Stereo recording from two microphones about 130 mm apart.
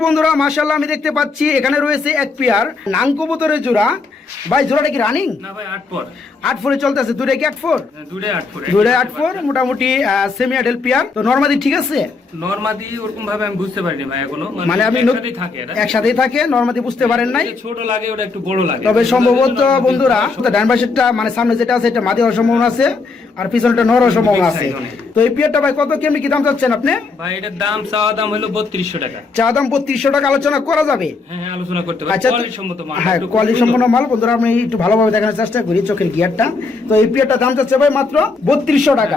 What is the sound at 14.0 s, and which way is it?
A man's voice, 40° right (ahead or behind).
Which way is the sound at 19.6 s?
5° left (ahead or behind).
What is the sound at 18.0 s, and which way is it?
A man's voice, 70° right (ahead or behind).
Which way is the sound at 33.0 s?
10° left (ahead or behind).